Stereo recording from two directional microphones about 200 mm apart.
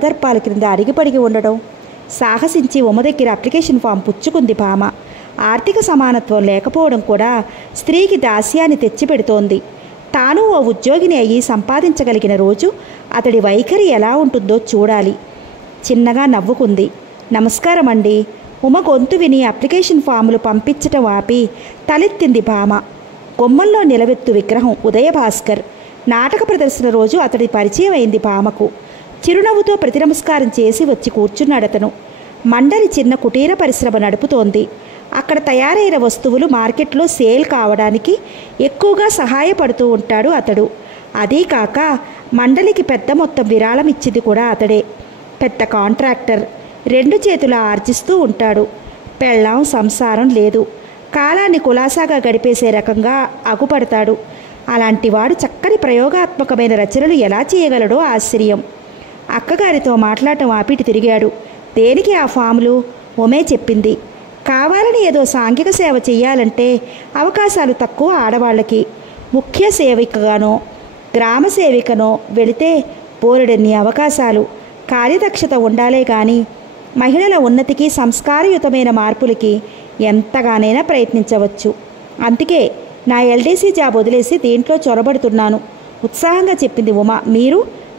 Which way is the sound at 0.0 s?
35° right (ahead or behind).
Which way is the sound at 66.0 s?
40° right (ahead or behind).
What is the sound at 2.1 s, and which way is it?
A woman's voice, 40° right (ahead or behind).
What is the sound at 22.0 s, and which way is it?
A woman's voice, 35° right (ahead or behind).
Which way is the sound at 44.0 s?
40° right (ahead or behind).